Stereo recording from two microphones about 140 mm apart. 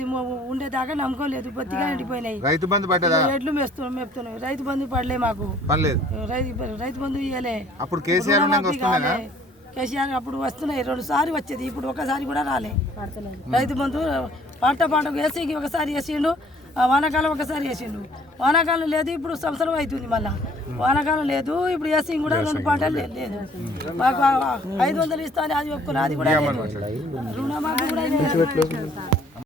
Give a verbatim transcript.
ఉండేదాకా నమ్మకం లేదు, బొత్తిగా ఎండిపోయినాయి. రైతు బంధు పడ్డదా? ఎడ్లు మేస్తున్నాం మేపుతున్నాం. రైతు బంధు పడలే మాకు, రైతు బంధు ఇయ్యలే. అప్పుడు కేసీఆర్ కేసీఆర్ అప్పుడు వస్తున్నాయి, రెండు సార్లు వచ్చేది, ఇప్పుడు ఒకసారి కూడా రాలే రైతు బంధు. పంట పంటకు వేసేకి ఒకసారి వేసిండు, వానాకాలం ఒకసారి వేసిండు. వానాకాలం లేదు, ఇప్పుడు సంవత్సరం అవుతుంది మళ్ళా. వానాకాలం లేదు, ఇప్పుడు వేసి కూడా రెండు పంటలు లేదు. మాకు ఐదు వందలు ఇస్తాను అది ఒప్పుకున్నా, అది కూడా రుణమాఫీ కూడా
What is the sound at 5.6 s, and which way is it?
Speech, 20° right (ahead or behind).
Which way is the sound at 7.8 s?
25° right (ahead or behind).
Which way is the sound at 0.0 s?
10° right (ahead or behind).